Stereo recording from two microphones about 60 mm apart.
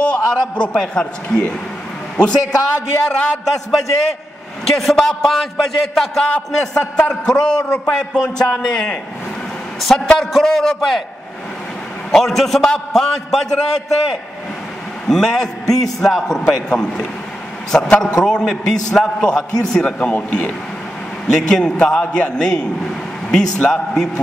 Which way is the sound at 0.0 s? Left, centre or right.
Centre.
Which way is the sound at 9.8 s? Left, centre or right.
Centre.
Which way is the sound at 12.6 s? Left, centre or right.
Centre.